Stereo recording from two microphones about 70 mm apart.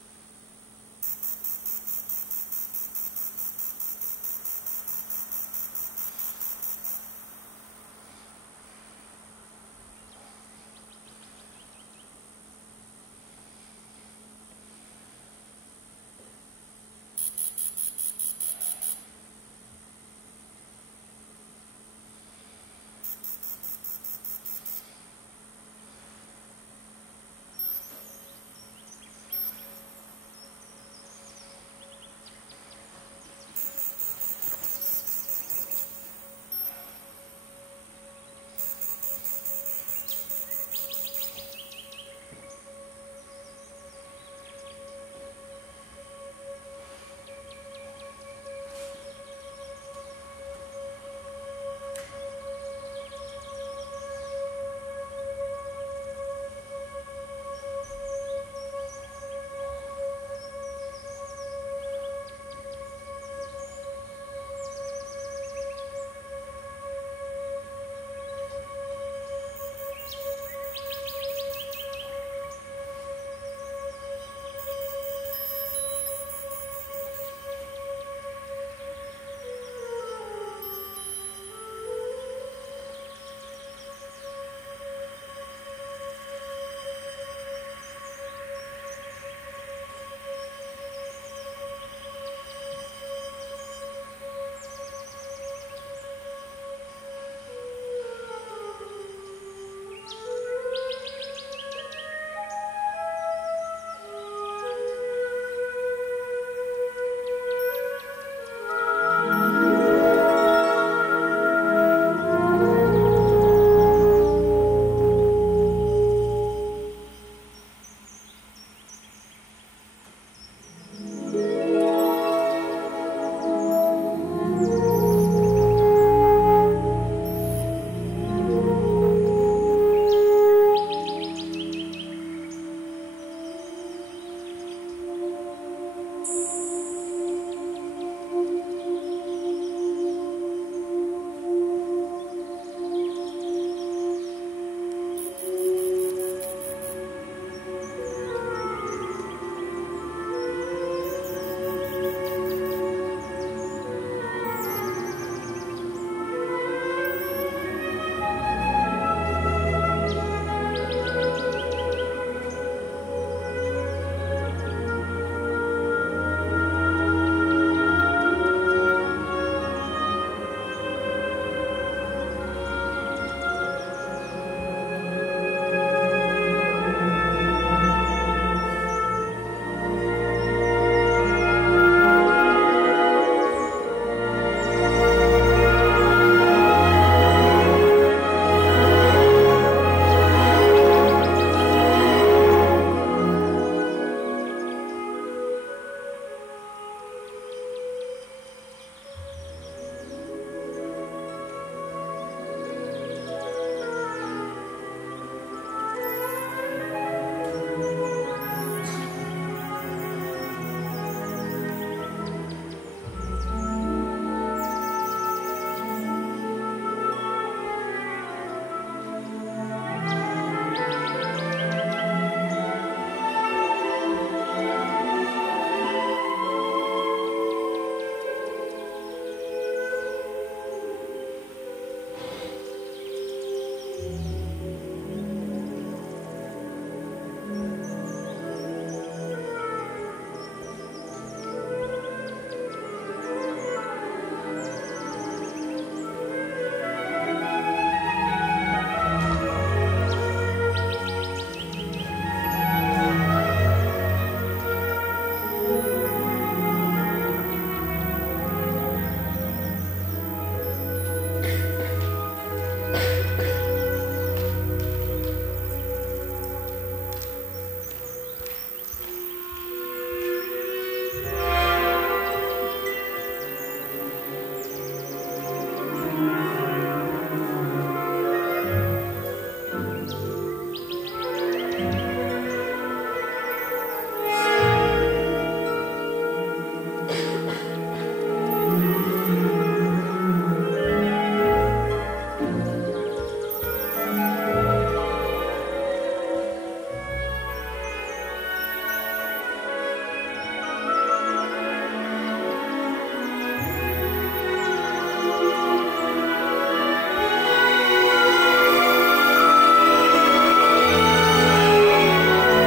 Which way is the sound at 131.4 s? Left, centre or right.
Right.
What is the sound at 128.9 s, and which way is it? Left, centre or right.
Music, centre.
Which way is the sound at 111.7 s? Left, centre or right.
Centre.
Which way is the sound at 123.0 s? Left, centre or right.
Centre.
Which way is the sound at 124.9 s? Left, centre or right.
Centre.